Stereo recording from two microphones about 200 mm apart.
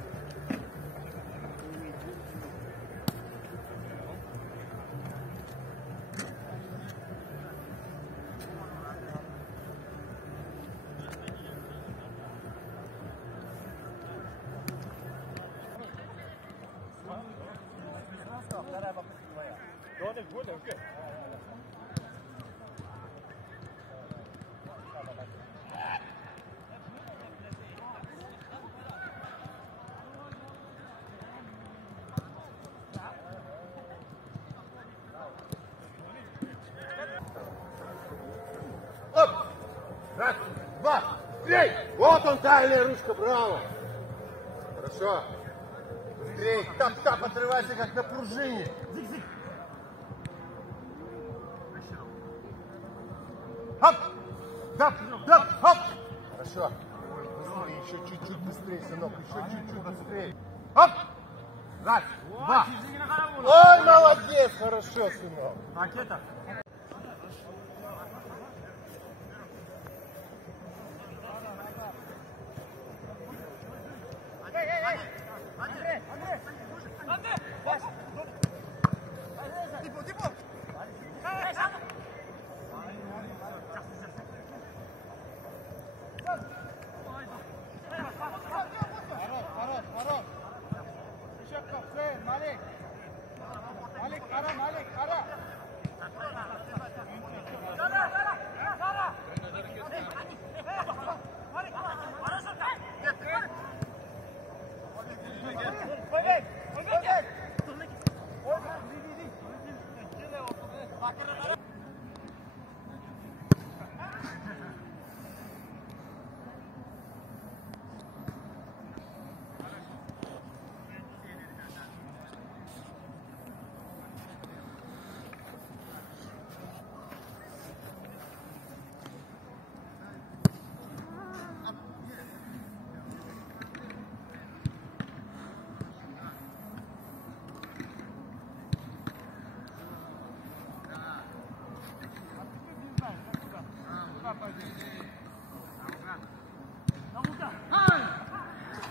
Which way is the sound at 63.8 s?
20° right (ahead or behind).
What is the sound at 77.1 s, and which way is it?
Basketball bounce, 25° right (ahead or behind).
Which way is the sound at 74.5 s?
45° right (ahead or behind).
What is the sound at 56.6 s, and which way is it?
Speech, 25° right (ahead or behind).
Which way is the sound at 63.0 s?
15° right (ahead or behind).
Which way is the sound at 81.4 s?
15° right (ahead or behind).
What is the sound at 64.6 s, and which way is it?
Speech, 30° right (ahead or behind).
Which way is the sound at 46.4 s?
10° right (ahead or behind).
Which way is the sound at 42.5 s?
20° right (ahead or behind).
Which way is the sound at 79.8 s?
Centre (ahead or behind).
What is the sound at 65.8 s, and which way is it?
A man's voice, 20° right (ahead or behind).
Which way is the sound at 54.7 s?
15° right (ahead or behind).